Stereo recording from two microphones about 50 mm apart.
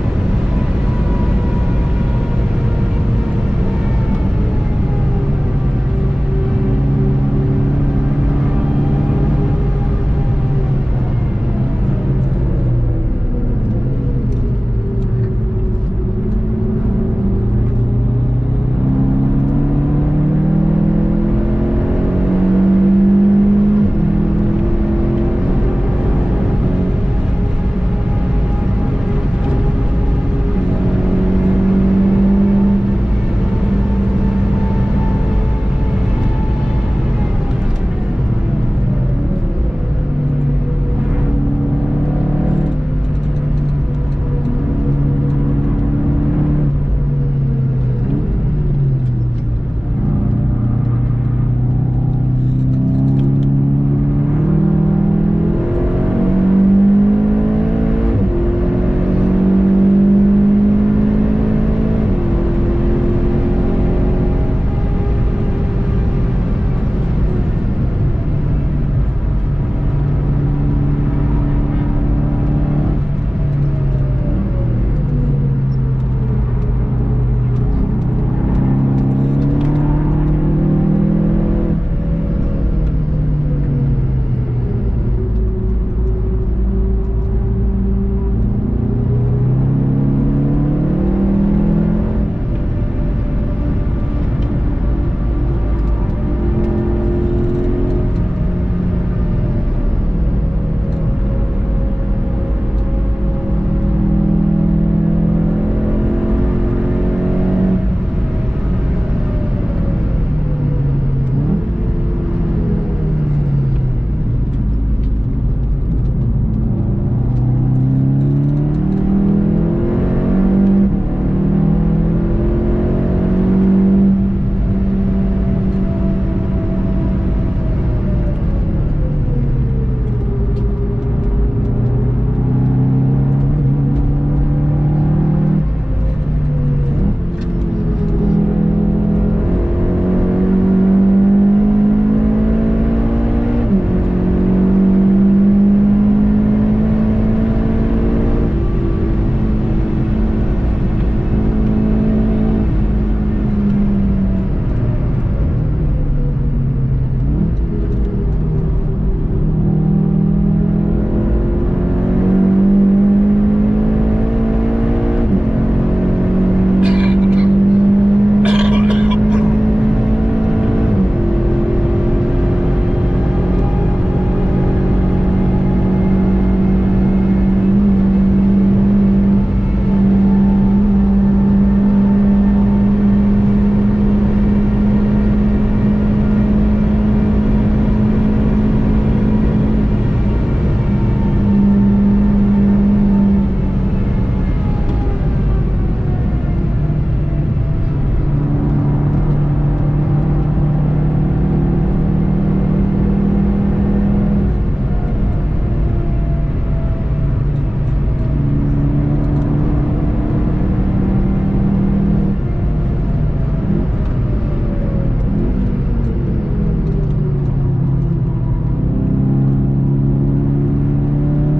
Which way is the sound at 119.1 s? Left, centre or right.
Centre.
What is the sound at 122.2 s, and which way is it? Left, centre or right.
Vehicle, centre.